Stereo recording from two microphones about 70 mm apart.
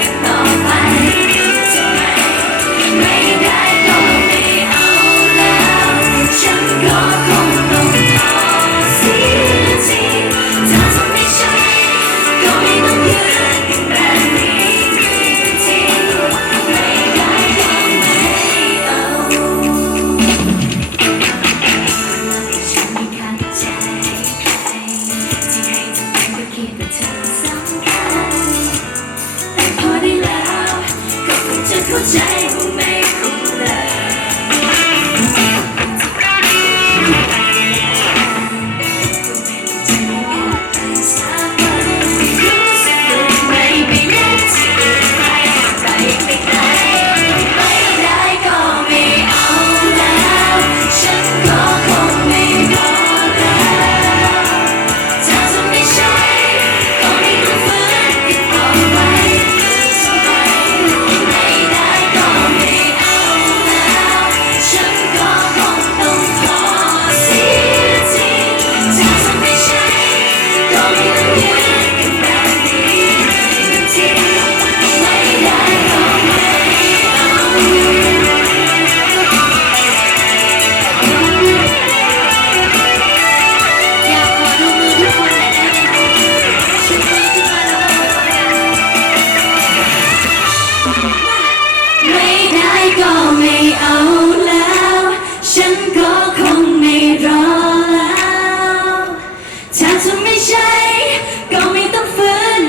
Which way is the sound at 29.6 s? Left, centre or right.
Left.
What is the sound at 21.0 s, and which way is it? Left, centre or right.
Music, left.